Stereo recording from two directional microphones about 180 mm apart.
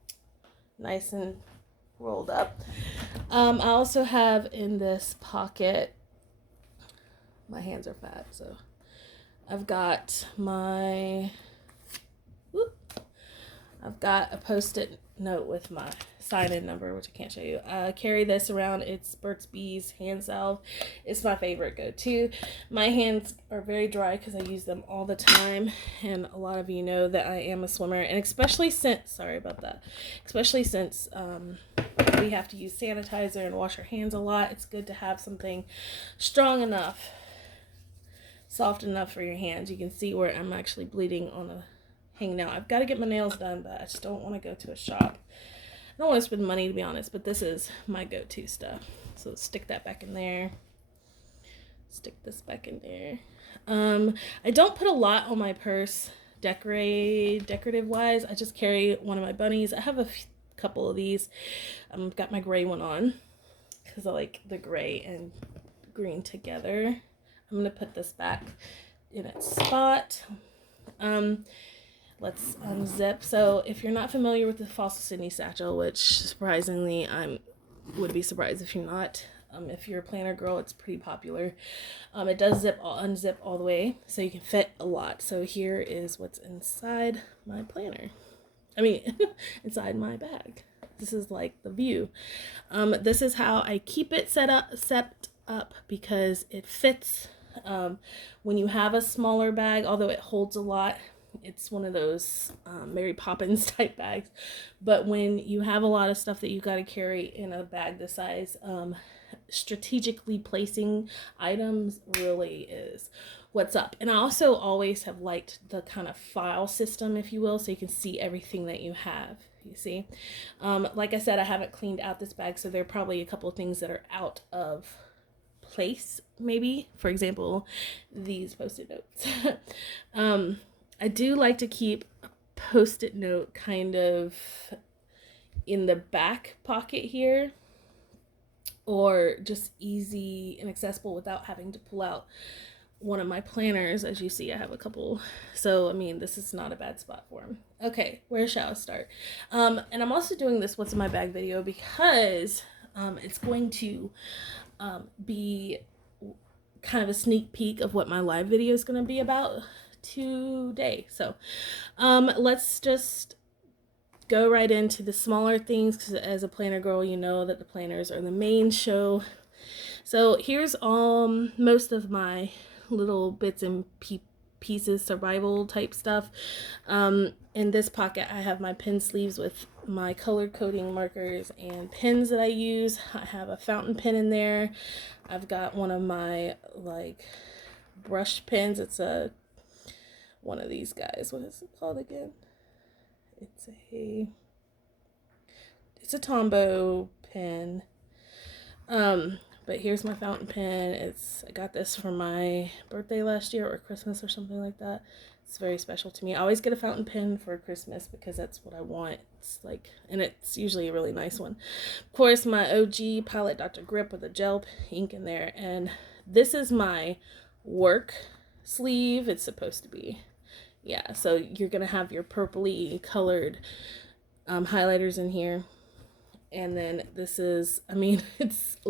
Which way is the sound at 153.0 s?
60° right (ahead or behind).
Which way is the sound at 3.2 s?
30° right (ahead or behind).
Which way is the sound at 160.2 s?
30° right (ahead or behind).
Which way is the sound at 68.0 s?
20° right (ahead or behind).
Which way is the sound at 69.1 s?
20° right (ahead or behind).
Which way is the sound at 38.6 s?
35° right (ahead or behind).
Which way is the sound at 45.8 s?
35° right (ahead or behind).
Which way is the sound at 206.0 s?
30° right (ahead or behind).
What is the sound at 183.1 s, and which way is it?
Speech, 30° right (ahead or behind).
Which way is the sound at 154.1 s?
35° right (ahead or behind).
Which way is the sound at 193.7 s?
30° right (ahead or behind).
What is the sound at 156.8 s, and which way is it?
Speech, 30° right (ahead or behind).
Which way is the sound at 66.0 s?
40° right (ahead or behind).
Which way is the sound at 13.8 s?
25° right (ahead or behind).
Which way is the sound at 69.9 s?
30° right (ahead or behind).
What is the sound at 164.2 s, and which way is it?
Speech, 30° right (ahead or behind).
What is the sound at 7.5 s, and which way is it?
A woman's voice, 25° right (ahead or behind).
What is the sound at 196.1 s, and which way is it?
Speech, 30° right (ahead or behind).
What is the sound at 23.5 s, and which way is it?
Speech, 35° right (ahead or behind).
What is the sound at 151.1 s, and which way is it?
Speech, 15° right (ahead or behind).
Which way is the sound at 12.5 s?
35° right (ahead or behind).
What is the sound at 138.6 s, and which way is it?
Speech, 35° right (ahead or behind).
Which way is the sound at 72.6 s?
25° right (ahead or behind).